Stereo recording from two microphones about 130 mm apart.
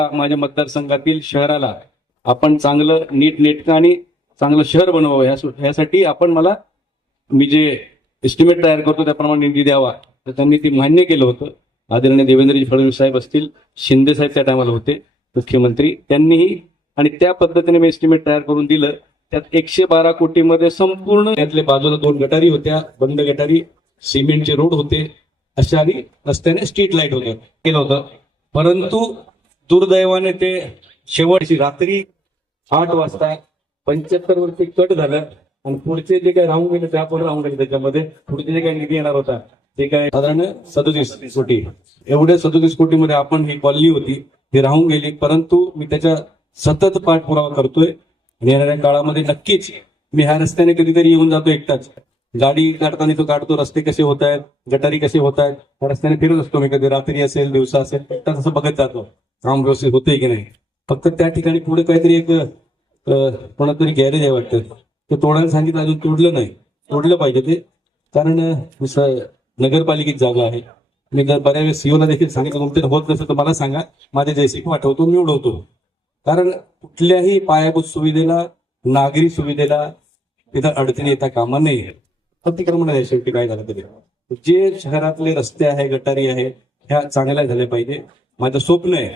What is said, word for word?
माझ्या मतदारसंघातील शहराला आपण चांगलं नीटनेटकं आणि चांगलं शहर बनवावं यासाठी आपण मला मी जे एस्टिमेट तयार करतो त्याप्रमाणे निधी द्यावा, तर त्यांनी ती मान्य केलं होतं. आदरणीय देवेंद्रजी फडणवीस साहेब असतील, शिंदे साहेब त्या टायमाला होते मुख्यमंत्री, त्यांनीही आणि त्या पद्धतीने मी एस्टिमेट तयार करून दिलं. त्यात एकशे बारा कोटीमध्ये संपूर्ण त्यातले बाजूला दोन गटारी होत्या, बंद गटारी, सिमेंटचे रोड होते, अशा आणि रस्त्याने स्ट्रीट लाईट होते केलं होतं. परंतु दुर्दैवाने ते शेवटची रात्री आठ वाजता पंच्याहत्तर वरती कट झालं आणि पुढचे जे काही राहून गेले त्या पण राहून गेले. त्याच्यामध्ये पुढचे जे काही निधी येणार होता ते काय साधारण सदोतीस कोटी, एवढ्या सदोतीस कोटीमध्ये आपण ही कॉलनी होती ती राहून गेली. परंतु मी त्याच्या सतत पाठपुरावा करतोय आणि येणाऱ्या काळामध्ये नक्कीच मी ह्या रस्त्याने कधीतरी येऊन जातो एकटाच, गाडी काढताना तो काढतो, रस्ते कसे होत आहेत, गटारी कसे होत आहेत, ह्या रस्त्याने फिरत असतो मी, कधी रात्री असेल दिवसा असेल, एकटाच असं बघत जातो काम व्यवस्थित होतंय की नाही. फक्त त्या ठिकाणी पुढे काहीतरी एक कोणातरी गॅरेज आहे वाटतं, ते तोडायला सांगितलं, अजून तोडलं नाही, तोडलं पाहिजे ते, कारण नगरपालिकेची जागा आहे. मी बऱ्याच वेळेस सीओला देखील सांगितलं तुमचं होत नसेल तर मला सांगा, माझे जैसिक पाठवतो मी उडवतो. कारण कुठल्याही पायाभूत सुविधेला, नागरी सुविधेला तिथं अडचणी येता कामा नये. अतिक्रमण आहे शेवटी काय झालं तरी. जे शहरातले रस्ते आहे, गटारी आहे, ह्या चांगल्या झाल्या पाहिजे. माझं स्वप्न आहे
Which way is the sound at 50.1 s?
35° left (ahead or behind).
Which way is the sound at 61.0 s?
50° left (ahead or behind).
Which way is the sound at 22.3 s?
40° left (ahead or behind).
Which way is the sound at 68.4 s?
25° left (ahead or behind).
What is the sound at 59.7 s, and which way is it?
Speech, 45° left (ahead or behind).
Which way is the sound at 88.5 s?
30° left (ahead or behind).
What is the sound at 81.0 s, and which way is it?
Speech, 40° left (ahead or behind).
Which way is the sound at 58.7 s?
45° left (ahead or behind).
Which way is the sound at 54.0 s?
40° left (ahead or behind).